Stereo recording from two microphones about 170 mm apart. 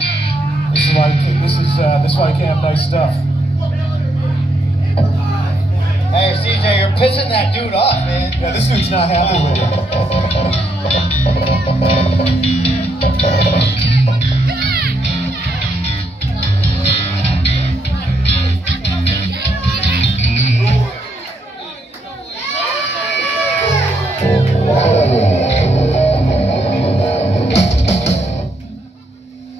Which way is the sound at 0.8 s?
35° left (ahead or behind).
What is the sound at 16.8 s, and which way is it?
Music, 40° left (ahead or behind).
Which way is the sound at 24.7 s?
40° left (ahead or behind).